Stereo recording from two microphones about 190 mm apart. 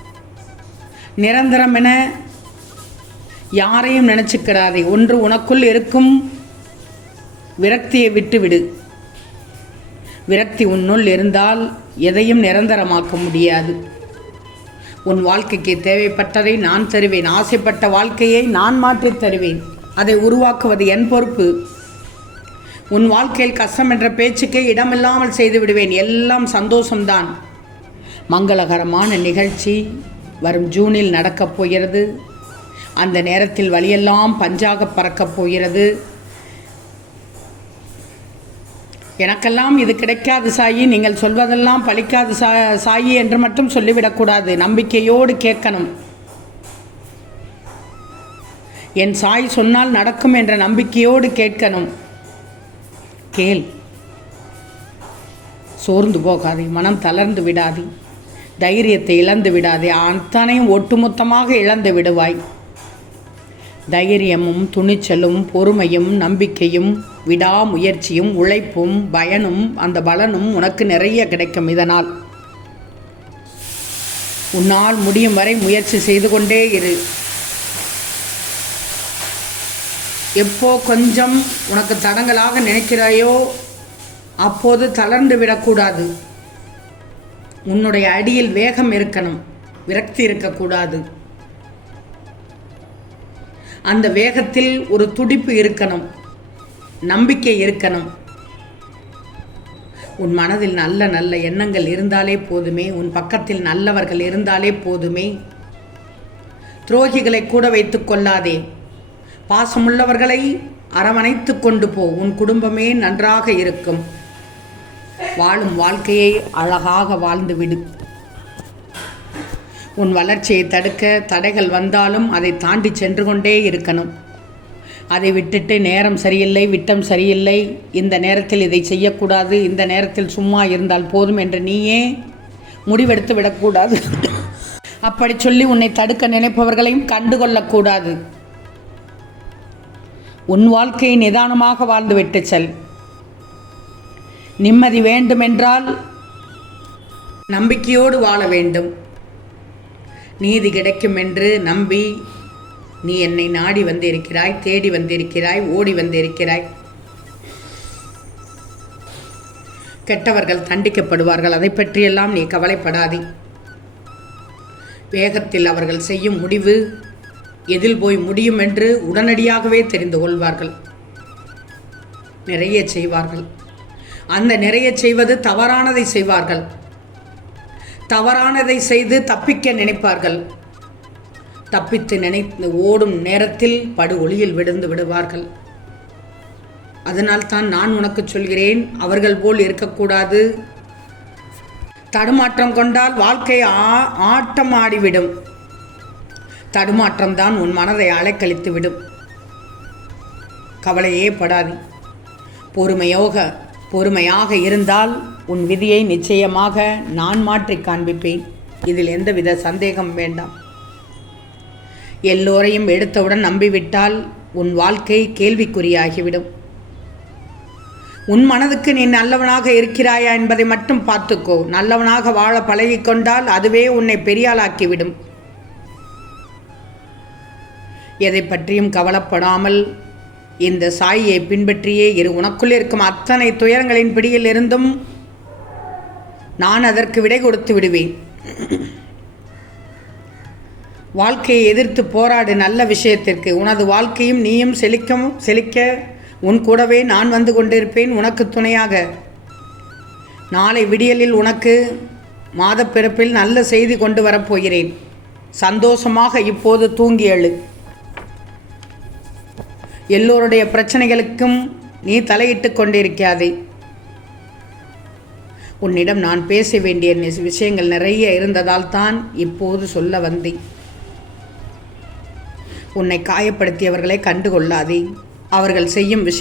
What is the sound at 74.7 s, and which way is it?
Speech, 40° left (ahead or behind).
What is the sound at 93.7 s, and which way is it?
A woman's voice, 50° left (ahead or behind).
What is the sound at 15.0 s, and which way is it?
Speech, 45° left (ahead or behind).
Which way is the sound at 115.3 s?
50° left (ahead or behind).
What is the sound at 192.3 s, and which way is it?
Speech, 50° left (ahead or behind).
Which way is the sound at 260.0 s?
40° left (ahead or behind).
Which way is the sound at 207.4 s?
35° left (ahead or behind).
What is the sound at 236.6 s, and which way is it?
Speech, 45° left (ahead or behind).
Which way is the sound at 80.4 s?
55° left (ahead or behind).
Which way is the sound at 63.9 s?
35° left (ahead or behind).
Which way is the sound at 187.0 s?
50° left (ahead or behind).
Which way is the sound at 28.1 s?
30° left (ahead or behind).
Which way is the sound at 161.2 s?
45° left (ahead or behind).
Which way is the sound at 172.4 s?
55° left (ahead or behind).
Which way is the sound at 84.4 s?
50° left (ahead or behind).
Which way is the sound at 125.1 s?
40° left (ahead or behind).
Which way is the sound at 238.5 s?
40° left (ahead or behind).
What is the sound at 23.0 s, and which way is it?
Speech, 40° left (ahead or behind).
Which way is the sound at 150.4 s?
50° left (ahead or behind).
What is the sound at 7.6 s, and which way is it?
Speech, 40° left (ahead or behind).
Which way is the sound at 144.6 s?
35° left (ahead or behind).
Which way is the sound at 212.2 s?
40° left (ahead or behind).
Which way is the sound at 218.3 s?
40° left (ahead or behind).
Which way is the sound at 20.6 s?
50° left (ahead or behind).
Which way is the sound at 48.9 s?
35° left (ahead or behind).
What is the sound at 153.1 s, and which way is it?
A woman's voice, 50° left (ahead or behind).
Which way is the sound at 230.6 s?
45° left (ahead or behind).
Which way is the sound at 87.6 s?
50° left (ahead or behind).